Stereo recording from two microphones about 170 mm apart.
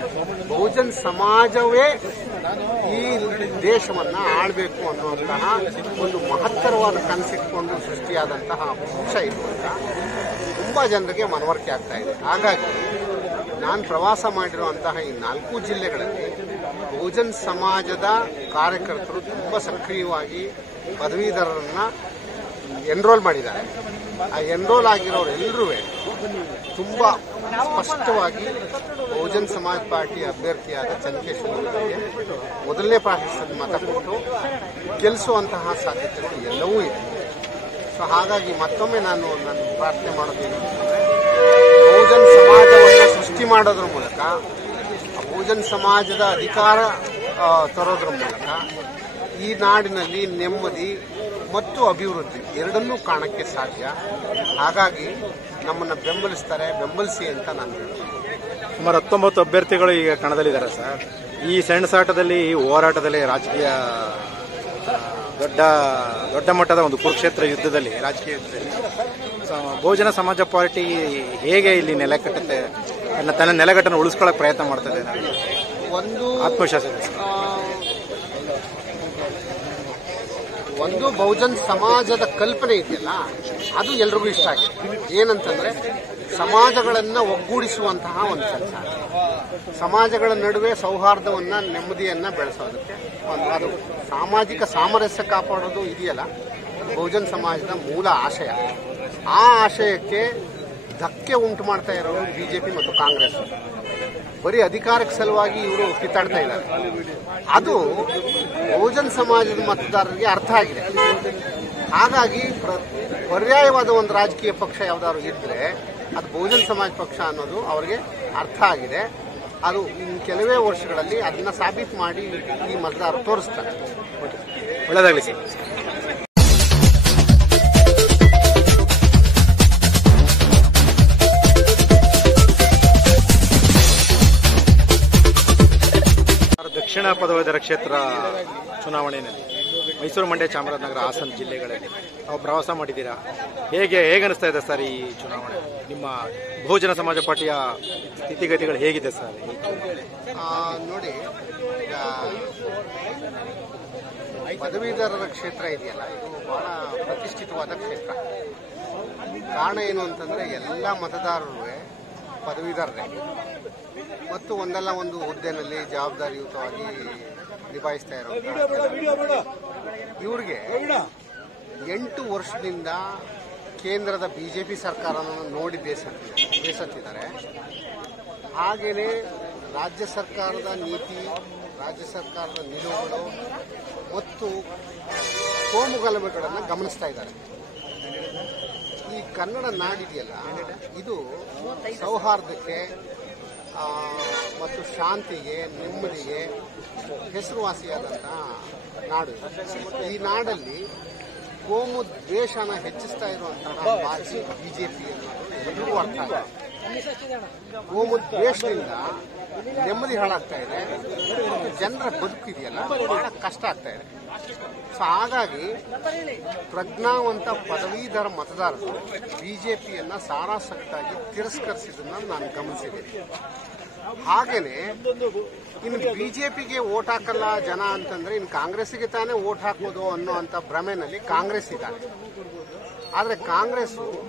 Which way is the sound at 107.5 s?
Centre (ahead or behind).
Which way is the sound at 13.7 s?
20° left (ahead or behind).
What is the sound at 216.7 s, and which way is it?
A man's voice, 5° right (ahead or behind).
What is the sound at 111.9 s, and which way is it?
Speech, centre (ahead or behind).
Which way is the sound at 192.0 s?
20° right (ahead or behind).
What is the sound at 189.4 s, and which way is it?
Speech, 20° right (ahead or behind).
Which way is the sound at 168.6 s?
40° left (ahead or behind).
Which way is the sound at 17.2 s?
15° left (ahead or behind).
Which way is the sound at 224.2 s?
Centre (ahead or behind).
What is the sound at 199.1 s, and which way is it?
Speech, 20° right (ahead or behind).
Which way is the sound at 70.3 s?
Centre (ahead or behind).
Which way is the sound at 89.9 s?
Centre (ahead or behind).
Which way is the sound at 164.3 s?
Centre (ahead or behind).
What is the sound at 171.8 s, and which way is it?
A man's voice, centre (ahead or behind).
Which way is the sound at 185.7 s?
20° right (ahead or behind).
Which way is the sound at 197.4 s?
20° right (ahead or behind).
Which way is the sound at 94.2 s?
5° left (ahead or behind).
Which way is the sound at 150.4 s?
Centre (ahead or behind).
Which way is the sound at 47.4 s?
15° left (ahead or behind).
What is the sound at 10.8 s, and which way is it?
Speech, 15° left (ahead or behind).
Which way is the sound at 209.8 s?
15° right (ahead or behind).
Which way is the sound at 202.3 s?
20° right (ahead or behind).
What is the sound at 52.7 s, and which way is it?
A man's voice, 10° left (ahead or behind).